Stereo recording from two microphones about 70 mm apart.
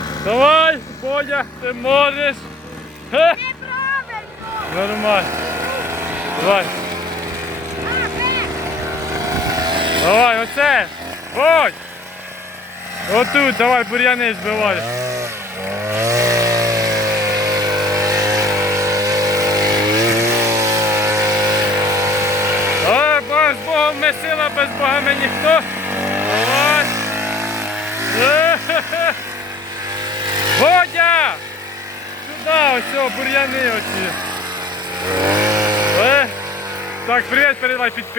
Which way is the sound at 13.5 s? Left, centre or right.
Centre.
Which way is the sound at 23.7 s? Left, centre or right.
Centre.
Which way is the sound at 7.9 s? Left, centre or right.
Right.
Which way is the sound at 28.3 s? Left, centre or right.
Left.